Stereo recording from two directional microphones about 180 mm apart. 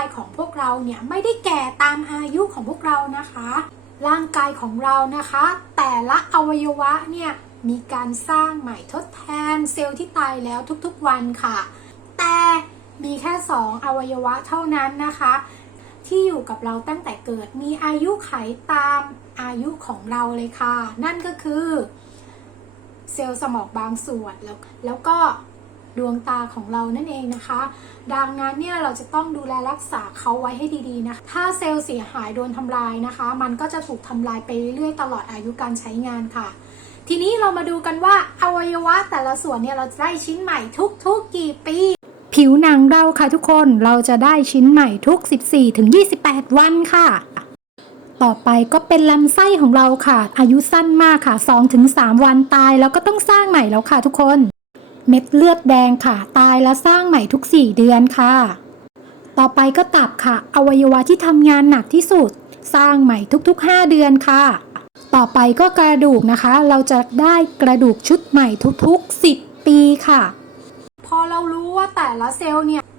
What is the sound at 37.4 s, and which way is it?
A woman's voice, 10° left (ahead or behind).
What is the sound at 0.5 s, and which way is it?
A woman's voice, 5° left (ahead or behind).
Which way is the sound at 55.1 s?
35° right (ahead or behind).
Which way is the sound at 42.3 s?
45° right (ahead or behind).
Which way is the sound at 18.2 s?
10° left (ahead or behind).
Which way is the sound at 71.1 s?
10° left (ahead or behind).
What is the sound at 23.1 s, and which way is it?
A woman's voice, 5° left (ahead or behind).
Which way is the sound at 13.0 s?
10° left (ahead or behind).